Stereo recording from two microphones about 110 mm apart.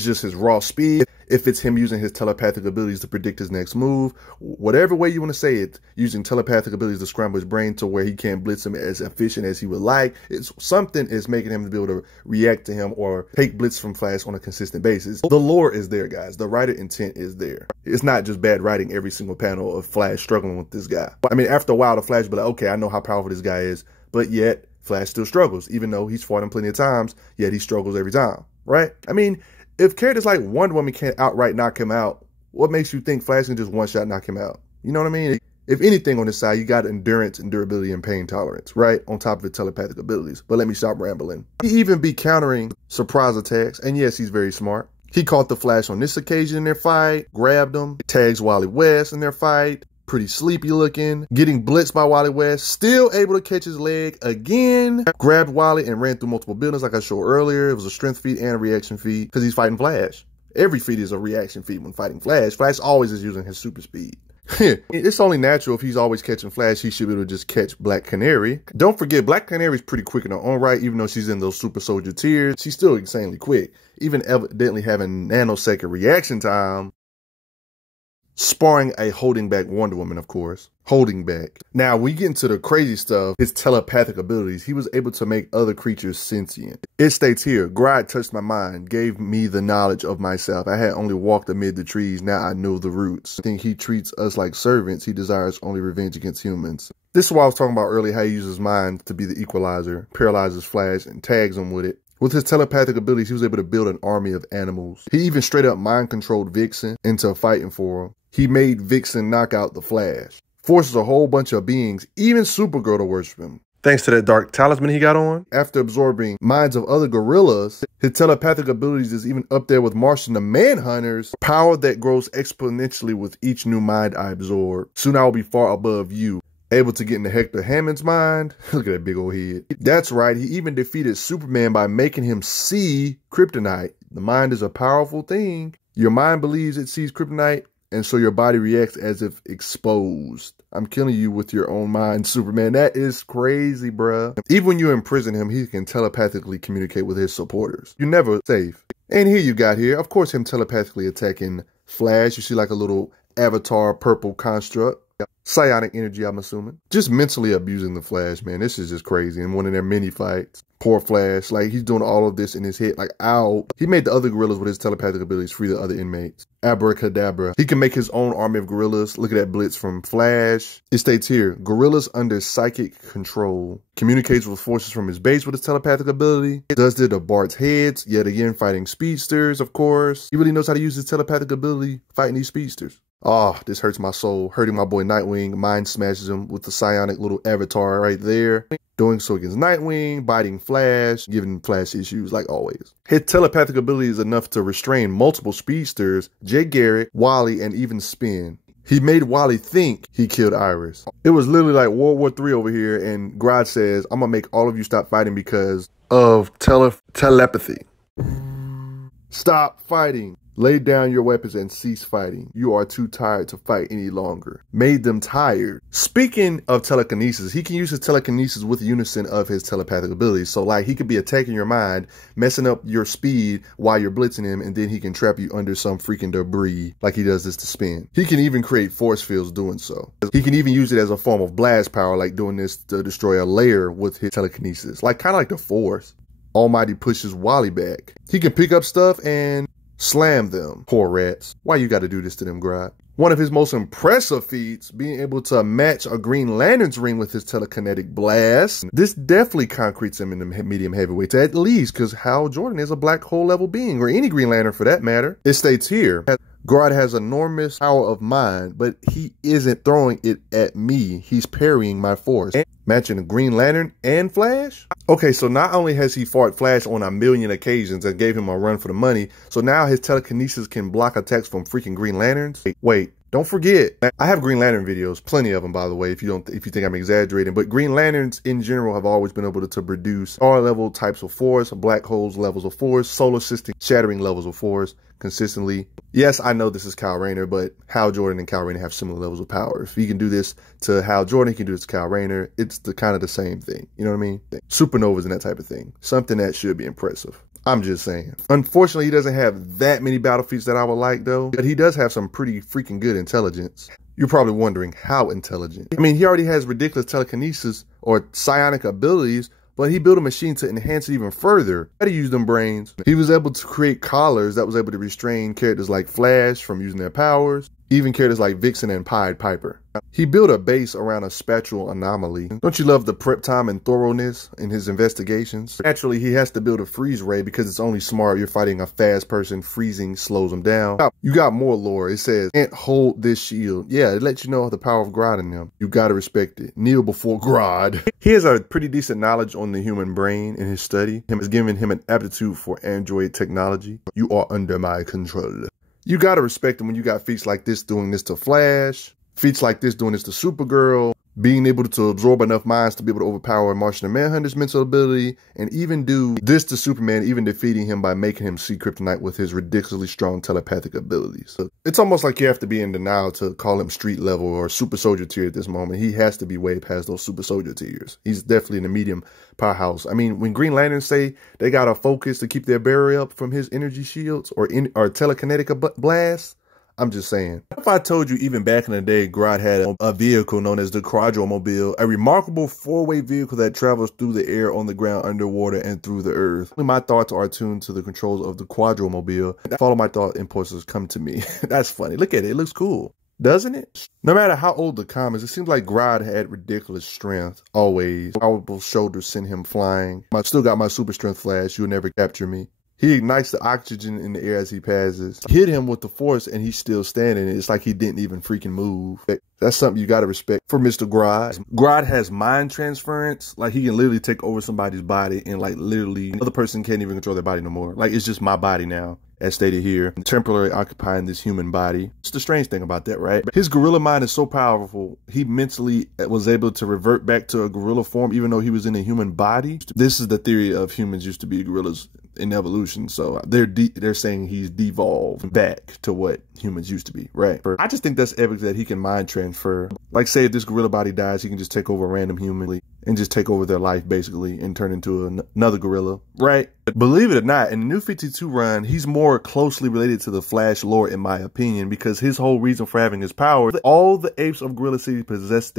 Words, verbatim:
just his raw speed, if it's him using his telepathic abilities to predict his next move, whatever way you want to say it, using telepathic abilities to scramble his brain to where he can't blitz him as efficient as he would like. It's something is making him to be able to react to him or take blitz from Flash on a consistent basis. The lore is there, guys. The writer intent is there. It's not just bad writing every single panel of Flash struggling with this guy. I mean, after a while, the Flash will be like, okay, I know how powerful this guy is, but yet Flash still struggles, even though he's fought him plenty of times, yet he struggles every time, right? I mean, if characters like Wonder Woman can't outright knock him out, what makes you think Flash can just one-shot knock him out? You know what I mean? If anything on this side, you got endurance and durability and pain tolerance, right? On top of the telepathic abilities. But let me stop rambling. He even be countering surprise attacks. And yes, he's very smart. He caught the Flash on this occasion in their fight, grabbed him, tags Wally West in their fight. Pretty sleepy looking, getting blitzed by Wally West, still able to catch his leg again, grabbed Wally and ran through multiple buildings like I showed earlier. It was a strength feat and a reaction feat because he's fighting Flash. Every feat is a reaction feat when fighting Flash. Flash always is using his super speed. It's only natural if he's always catching Flash, he should be able to just catch Black Canary. Don't forget, Black Canary's pretty quick in her own right, even though she's in those super soldier tiers. She's still insanely quick, even evidently having nanosecond reaction time. Sparring a holding back Wonder Woman, of course. Holding back. Now, we get into the crazy stuff, his telepathic abilities. He was able to make other creatures sentient. It states here, Grodd touched my mind, gave me the knowledge of myself. I had only walked amid the trees, now I know the roots. I think he treats us like servants. He desires only revenge against humans. This is what I was talking about earlier, how he uses mind to be the equalizer, paralyzes Flash, and tags him with it. With his telepathic abilities, he was able to build an army of animals. He even straight up mind-controlled Vixen into fighting for him. He made Vixen knock out the Flash. Forces a whole bunch of beings, even Supergirl, to worship him. Thanks to that dark talisman he got on. After absorbing minds of other gorillas, his telepathic abilities is even up there with Martian the Manhunters, power that grows exponentially with each new mind I absorb. Soon I will be far above you. Able to get into Hector Hammond's mind. Look at that big old head. That's right, he even defeated Superman by making him see kryptonite. The mind is a powerful thing. Your mind believes it sees kryptonite, and so your body reacts as if exposed. I'm killing you with your own mind, Superman. That is crazy, bruh. Even when you imprison him, he can telepathically communicate with his supporters. You're never safe. And here you got here, of course, him telepathically attacking Flash. You see like a little avatar purple construct. Psionic energy, I'm assuming. Just mentally abusing the Flash, man. This is just crazy. In one of their mini fights. Poor Flash. Like, he's doing all of this in his head. Like, ow. He made the other gorillas with his telepathic abilities free the other inmates. Abracadabra. He can make his own army of gorillas. Look at that blitz from Flash. It states here, gorillas under psychic control. Communicates with forces from his base with his telepathic ability. Does it to Bart's heads. Yet again, fighting speedsters, of course. He really knows how to use his telepathic ability fighting these speedsters. Oh, this hurts my soul. Hurting my boy Nightwing. Mind smashes him with the psionic little avatar right there. Doing so against Nightwing, biting Flash, giving Flash issues like always. His telepathic ability is enough to restrain multiple speedsters, Jay Garrick, Wally, and even Spin. He made Wally think he killed Iris. It was literally like World War Three over here, and Grodd says, I'm gonna make all of you stop fighting because of tele telepathy. Stop fighting. Lay down your weapons and cease fighting. You are too tired to fight any longer. Made them tired. Speaking of telekinesis, he can use his telekinesis with unison of his telepathic abilities. So like he could be attacking your mind, messing up your speed while you're blitzing him, and then he can trap you under some freaking debris like he does this to Spin. He can even create force fields doing so. He can even use it as a form of blast power, like doing this to destroy a layer with his telekinesis. Like kind of like the Force. All Mighty pushes Wally back. He can pick up stuff and slam them. Poor rats. Why you gotta do this to them, Grodd? One of his most impressive feats, being able to match a Green Lantern's ring with his telekinetic blast. This definitely concretes him in the medium heavyweights, at least, because Hal Jordan is a black hole level being, or any Green Lantern for that matter. It states here, Grodd has enormous power of mind, but he isn't throwing it at me. He's parrying my force. And matching a Green Lantern and Flash? Okay, so not only has he fought Flash on a million occasions and gave him a run for the money, so now his telekinesis can block attacks from freaking Green Lanterns? Wait, wait. Don't forget, I have Green Lantern videos, plenty of them, by the way, if you don't, if you think I'm exaggerating. But Green Lanterns in general have always been able to, to produce all level types of force, black holes levels of force, solar system shattering levels of force consistently. Yes, I know this is Kyle Rayner, but Hal Jordan and Kyle Rayner have similar levels of power. If he can do this to Hal Jordan, he can do this to Kyle Rayner. It's the kind of the same thing. You know what I mean? Supernovas and that type of thing. Something that should be impressive. I'm just saying. Unfortunately, he doesn't have that many battle feats that I would like, though. But he does have some pretty freaking good intelligence. You're probably wondering how intelligent. I mean, he already has ridiculous telekinesis or psionic abilities, but he built a machine to enhance it even further. How to use them brains. He was able to create collars that was able to restrain characters like Flash from using their powers, even characters like Vixen and Pied Piper. He built a base around a spectral anomaly. Don't you love the prep time and thoroughness in his investigations? Naturally, he has to build a freeze ray because it's only smart. You're fighting a fast person. Freezing slows him down. You got more lore. It says, can't hold this shield. Yeah, it lets you know the power of Grodd in him. You got to respect it. Kneel before Grodd. He has a pretty decent knowledge on the human brain in his study. Him has given him an aptitude for android technology. You are under my control. You gotta respect him when you got feats like this doing this to Flash, feats like this doing this to Supergirl, being able to absorb enough minds to be able to overpower Martian Manhunter's mental ability, and even do this to Superman, even defeating him by making him see kryptonite with his ridiculously strong telepathic abilities. So it's almost like you have to be in denial to call him street level or super soldier tier at this moment. He has to be way past those super soldier tiers. He's definitely in the medium powerhouse. I mean, when Green Lanterns say they got to focus to keep their barrier up from his energy shields or, in, or telekinetic blasts, I'm just saying. If I told you even back in the day, Grodd had a, a vehicle known as the Quadromobile, a remarkable four-way vehicle that travels through the air, on the ground, underwater, and through the earth. My thoughts are tuned to the controls of the Quadromobile. Follow my thought impulses come to me. That's funny. Look at it. It looks cool. Doesn't it? No matter how old the comics, it seems like Grodd had ridiculous strength, always. Powerful shoulders send him flying. I still got my super strength Flash. You'll never capture me. He ignites the oxygen in the air as he passes. Hit him with the force and he's still standing. It's like he didn't even freaking move. That's something you got to respect for Mister Grodd. Grodd has mind transference. Like, he can literally take over somebody's body and, like, literally the other person can't even control their body no more. Like, it's just my body now, as stated here, temporarily occupying this human body. It's the strange thing about that, right? His gorilla mind is so powerful, he mentally was able to revert back to a gorilla form even though he was in a human body. This is the theory of humans used to be gorillas in evolution, so they're de they're saying he's devolved back to what humans used to be, right? I just think that's epic that he can mind transfer. Like, say if this gorilla body dies, he can just take over a random human and just take over their life basically and turn into an another gorilla, right? But believe it or not, in the New fifty-two run, he's more closely related to the Flash lore in my opinion, because his whole reason for having his power, all the apes of Gorilla City possess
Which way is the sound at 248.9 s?
25° left (ahead or behind).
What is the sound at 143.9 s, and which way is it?
Speech, 35° left (ahead or behind).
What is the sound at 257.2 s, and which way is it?
Speech, 25° left (ahead or behind).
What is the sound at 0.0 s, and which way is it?
Speech, 25° left (ahead or behind).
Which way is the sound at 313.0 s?
40° left (ahead or behind).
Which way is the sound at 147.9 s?
20° left (ahead or behind).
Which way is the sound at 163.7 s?
35° left (ahead or behind).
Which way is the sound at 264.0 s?
30° left (ahead or behind).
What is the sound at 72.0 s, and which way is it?
Speech, 35° left (ahead or behind).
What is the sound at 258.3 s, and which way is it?
Speech, 65° left (ahead or behind).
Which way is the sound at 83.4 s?
30° left (ahead or behind).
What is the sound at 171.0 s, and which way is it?
Speech, 45° left (ahead or behind).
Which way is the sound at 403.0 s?
50° left (ahead or behind).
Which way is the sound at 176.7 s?
40° left (ahead or behind).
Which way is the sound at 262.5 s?
35° left (ahead or behind).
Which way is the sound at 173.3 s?
30° left (ahead or behind).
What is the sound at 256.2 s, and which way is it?
Speech, 50° left (ahead or behind).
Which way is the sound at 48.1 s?
35° left (ahead or behind).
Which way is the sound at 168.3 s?
20° left (ahead or behind).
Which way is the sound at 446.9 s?
25° left (ahead or behind).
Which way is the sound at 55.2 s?
40° left (ahead or behind).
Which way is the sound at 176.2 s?
70° left (ahead or behind).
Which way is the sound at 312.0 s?
25° left (ahead or behind).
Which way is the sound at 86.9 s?
20° left (ahead or behind).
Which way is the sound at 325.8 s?
20° left (ahead or behind).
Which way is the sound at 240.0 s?
50° left (ahead or behind).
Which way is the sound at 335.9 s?
45° left (ahead or behind).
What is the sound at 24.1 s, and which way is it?
Speech, 25° left (ahead or behind).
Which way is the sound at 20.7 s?
30° left (ahead or behind).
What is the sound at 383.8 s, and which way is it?
Speech, 50° left (ahead or behind).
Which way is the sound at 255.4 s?
40° left (ahead or behind).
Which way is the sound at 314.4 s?
35° left (ahead or behind).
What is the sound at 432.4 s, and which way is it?
Speech, 60° left (ahead or behind).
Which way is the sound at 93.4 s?
50° left (ahead or behind).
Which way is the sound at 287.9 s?
25° left (ahead or behind).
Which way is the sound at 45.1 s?
35° left (ahead or behind).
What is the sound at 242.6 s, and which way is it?
Speech, 60° left (ahead or behind).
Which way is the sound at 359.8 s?
35° left (ahead or behind).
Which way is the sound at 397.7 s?
65° left (ahead or behind).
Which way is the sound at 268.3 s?
20° left (ahead or behind).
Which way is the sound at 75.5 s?
25° left (ahead or behind).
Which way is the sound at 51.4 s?
35° left (ahead or behind).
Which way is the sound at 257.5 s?
45° left (ahead or behind).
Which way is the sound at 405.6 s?
65° left (ahead or behind).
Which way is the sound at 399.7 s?
90° left.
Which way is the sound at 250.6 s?
35° left (ahead or behind).